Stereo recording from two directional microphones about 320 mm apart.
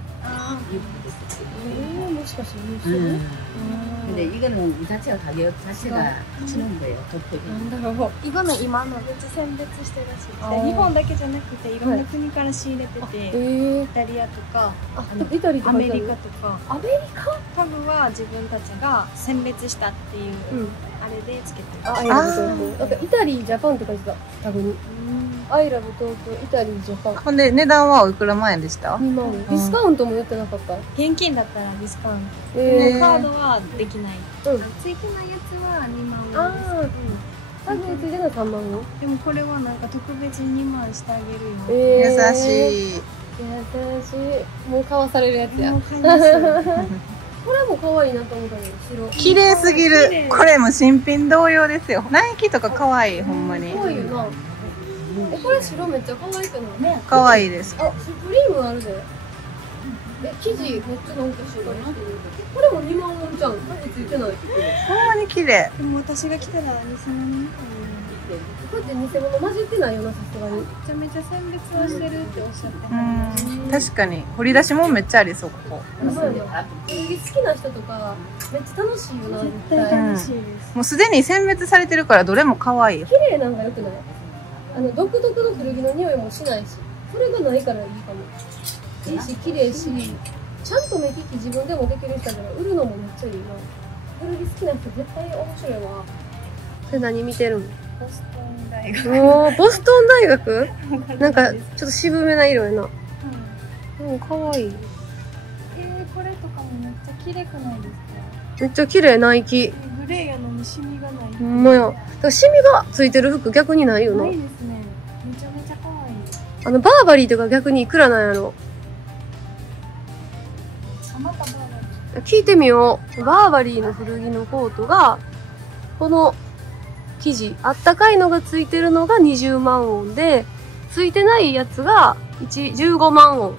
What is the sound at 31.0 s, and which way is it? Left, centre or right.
Speech, centre.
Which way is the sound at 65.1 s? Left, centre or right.
Centre.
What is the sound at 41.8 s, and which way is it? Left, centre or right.
Speech, centre.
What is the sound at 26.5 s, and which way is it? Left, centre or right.
Speech, centre.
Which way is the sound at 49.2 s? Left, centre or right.
Centre.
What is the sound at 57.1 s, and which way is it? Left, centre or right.
Speech, centre.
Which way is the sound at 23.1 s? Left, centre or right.
Centre.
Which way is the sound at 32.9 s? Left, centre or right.
Centre.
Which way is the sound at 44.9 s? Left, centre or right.
Centre.